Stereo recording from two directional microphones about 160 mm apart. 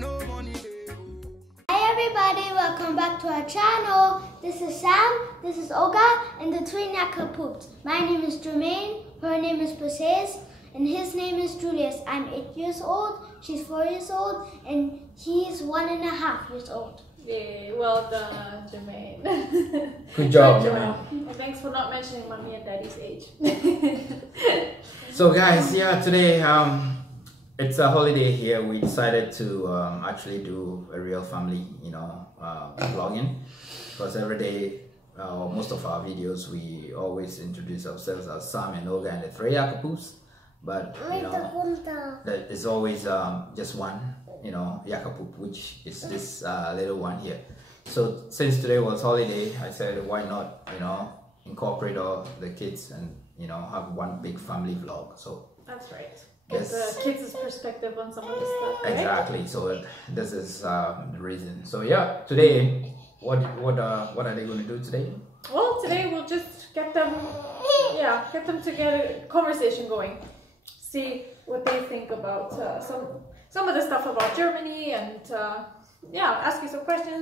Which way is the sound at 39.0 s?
20° left (ahead or behind).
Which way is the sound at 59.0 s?
15° left (ahead or behind).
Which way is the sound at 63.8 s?
15° left (ahead or behind).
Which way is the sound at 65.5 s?
20° right (ahead or behind).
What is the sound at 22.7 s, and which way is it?
A woman's voice, 15° right (ahead or behind).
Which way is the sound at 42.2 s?
15° left (ahead or behind).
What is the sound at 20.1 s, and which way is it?
Speech, 20° left (ahead or behind).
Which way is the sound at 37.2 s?
15° left (ahead or behind).